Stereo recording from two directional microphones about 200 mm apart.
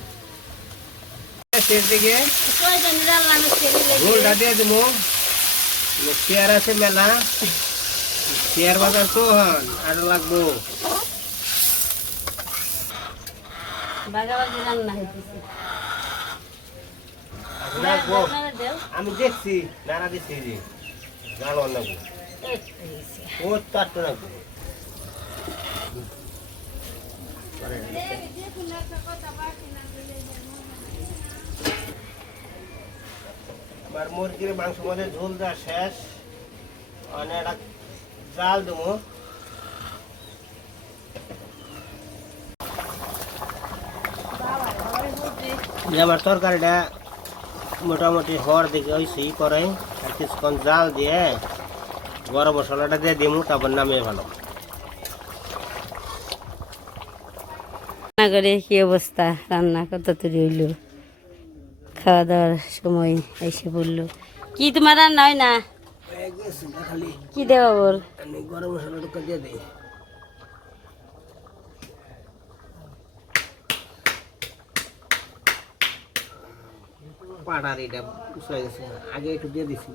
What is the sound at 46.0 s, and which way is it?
Speech, 20° left (ahead or behind).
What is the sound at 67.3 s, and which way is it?
Speech, 10° left (ahead or behind).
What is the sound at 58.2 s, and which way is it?
Speech, centre (ahead or behind).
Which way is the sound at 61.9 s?
10° left (ahead or behind).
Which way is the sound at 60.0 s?
10° left (ahead or behind).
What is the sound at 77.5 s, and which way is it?
A woman's voice, centre (ahead or behind).